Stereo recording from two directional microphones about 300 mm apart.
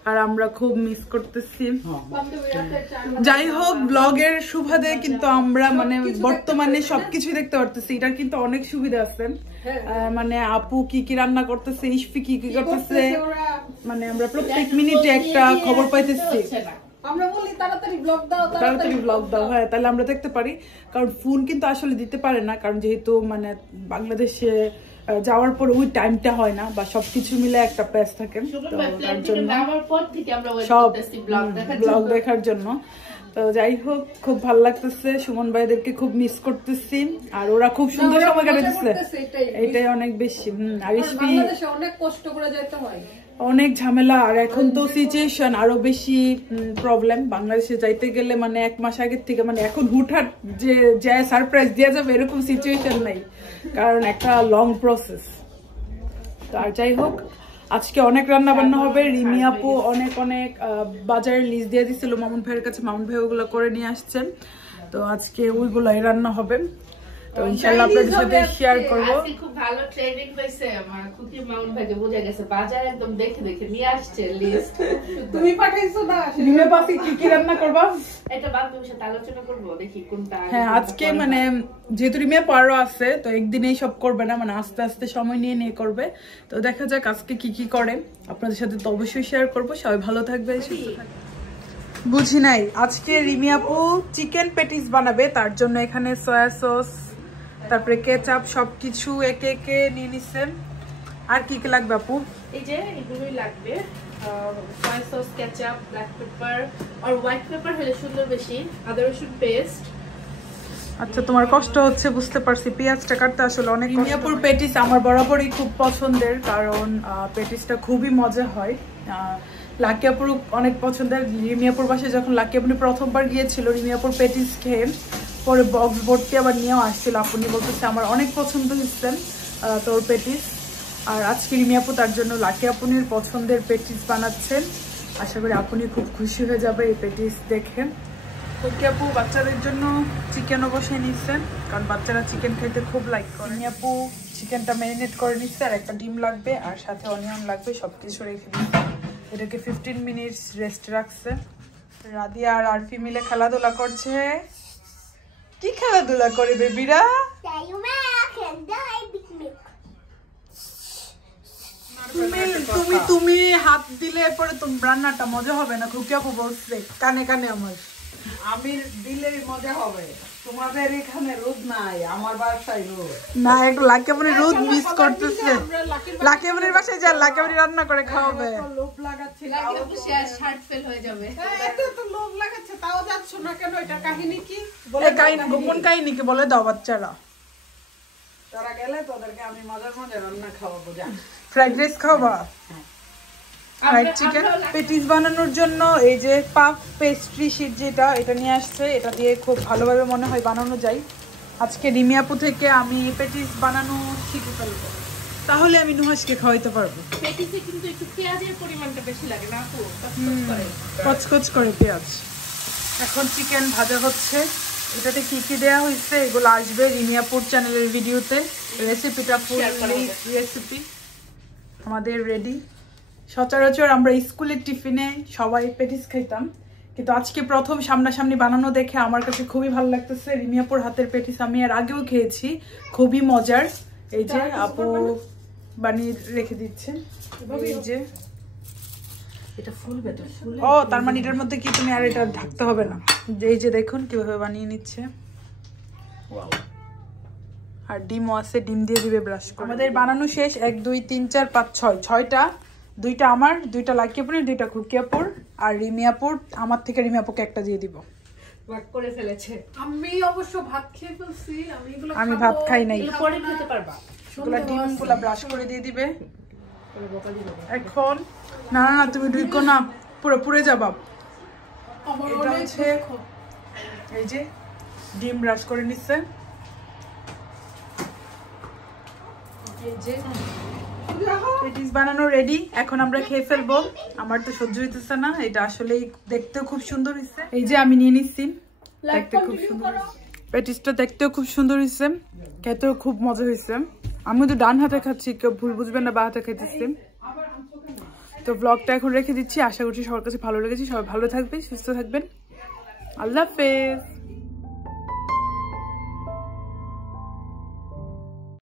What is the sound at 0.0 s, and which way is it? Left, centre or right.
Speech, centre.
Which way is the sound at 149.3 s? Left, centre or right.
Centre.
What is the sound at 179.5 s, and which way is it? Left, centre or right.
A woman's voice, left.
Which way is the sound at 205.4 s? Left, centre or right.
Left.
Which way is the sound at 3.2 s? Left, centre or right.
Centre.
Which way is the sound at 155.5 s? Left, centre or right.
Centre.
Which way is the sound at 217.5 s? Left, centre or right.
Centre.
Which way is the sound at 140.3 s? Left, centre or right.
Centre.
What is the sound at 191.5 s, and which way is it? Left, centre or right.
A woman's voice, centre.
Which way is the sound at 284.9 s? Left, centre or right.
Centre.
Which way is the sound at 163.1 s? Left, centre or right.
Centre.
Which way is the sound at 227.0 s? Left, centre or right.
Centre.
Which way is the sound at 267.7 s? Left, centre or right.
Centre.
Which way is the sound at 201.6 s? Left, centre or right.
Centre.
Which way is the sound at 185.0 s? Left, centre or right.
Centre.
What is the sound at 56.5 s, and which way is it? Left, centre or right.
A woman's voice, centre.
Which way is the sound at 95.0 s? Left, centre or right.
Centre.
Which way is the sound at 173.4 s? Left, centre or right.
Centre.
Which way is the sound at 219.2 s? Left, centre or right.
Centre.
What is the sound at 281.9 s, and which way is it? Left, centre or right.
A woman's voice, centre.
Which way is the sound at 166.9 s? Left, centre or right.
Centre.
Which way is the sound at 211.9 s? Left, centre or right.
Centre.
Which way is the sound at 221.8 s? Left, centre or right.
Centre.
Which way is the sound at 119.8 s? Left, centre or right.
Centre.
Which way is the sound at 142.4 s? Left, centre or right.
Centre.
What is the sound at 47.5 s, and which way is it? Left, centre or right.
A woman's voice, centre.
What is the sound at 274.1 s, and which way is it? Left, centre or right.
A woman's voice, centre.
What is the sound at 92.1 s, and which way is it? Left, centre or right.
A woman's voice, centre.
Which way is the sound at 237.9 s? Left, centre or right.
Centre.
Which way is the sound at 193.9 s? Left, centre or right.
Centre.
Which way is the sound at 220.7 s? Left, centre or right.
Centre.